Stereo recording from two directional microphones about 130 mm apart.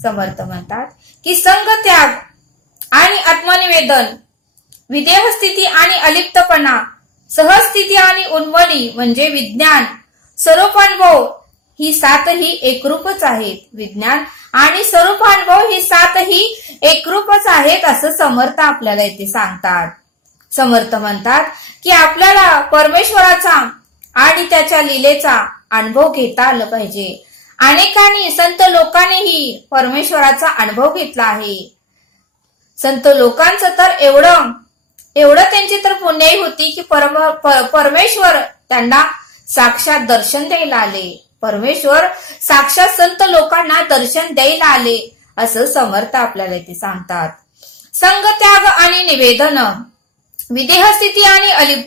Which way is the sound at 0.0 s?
20° left (ahead or behind).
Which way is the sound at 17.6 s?
25° left (ahead or behind).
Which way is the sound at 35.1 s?
25° left (ahead or behind).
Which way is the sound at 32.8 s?
25° left (ahead or behind).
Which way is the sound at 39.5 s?
25° left (ahead or behind).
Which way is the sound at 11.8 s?
20° left (ahead or behind).